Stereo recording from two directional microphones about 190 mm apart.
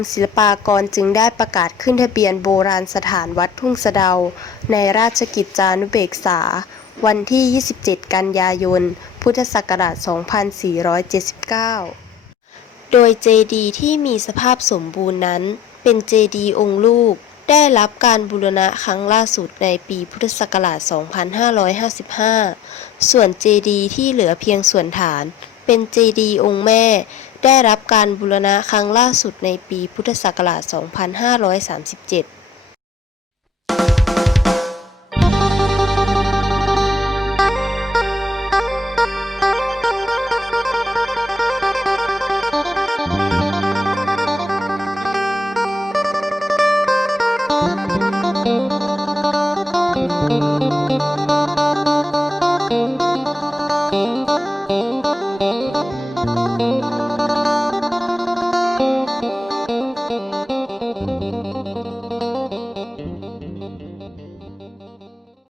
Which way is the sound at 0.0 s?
20° left (ahead or behind).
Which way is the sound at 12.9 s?
40° left (ahead or behind).